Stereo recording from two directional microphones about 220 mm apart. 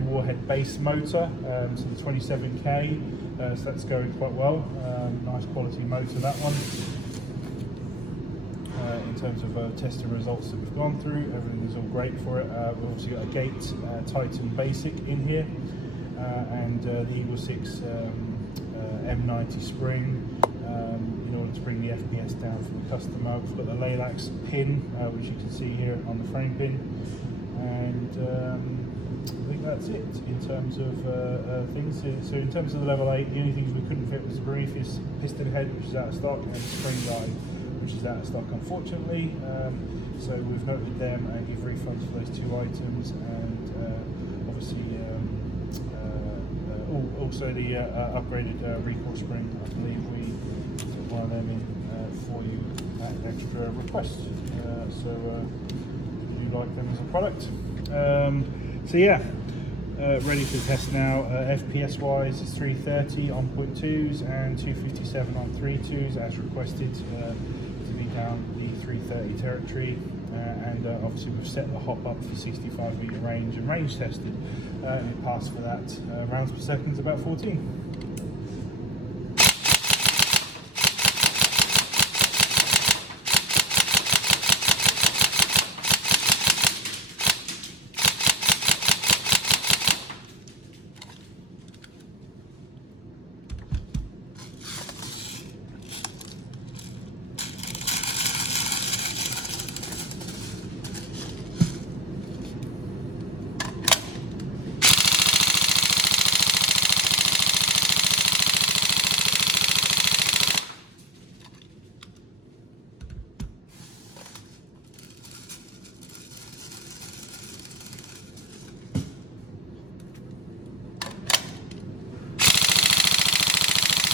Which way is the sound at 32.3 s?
20° left (ahead or behind).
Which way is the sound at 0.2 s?
20° left (ahead or behind).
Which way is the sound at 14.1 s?
20° left (ahead or behind).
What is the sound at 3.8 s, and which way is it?
Speech, 20° left (ahead or behind).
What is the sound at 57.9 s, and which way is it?
Speech, 30° left (ahead or behind).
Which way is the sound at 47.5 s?
20° left (ahead or behind).